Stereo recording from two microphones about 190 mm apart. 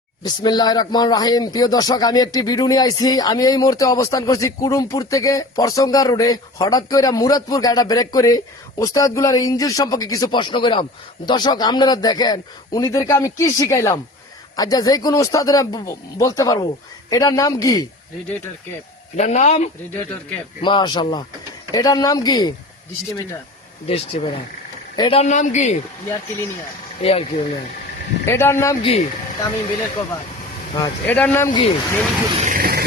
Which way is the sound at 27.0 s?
30° left (ahead or behind).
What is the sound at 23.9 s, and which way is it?
Speech, 30° left (ahead or behind).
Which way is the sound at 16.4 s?
25° left (ahead or behind).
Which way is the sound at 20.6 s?
25° left (ahead or behind).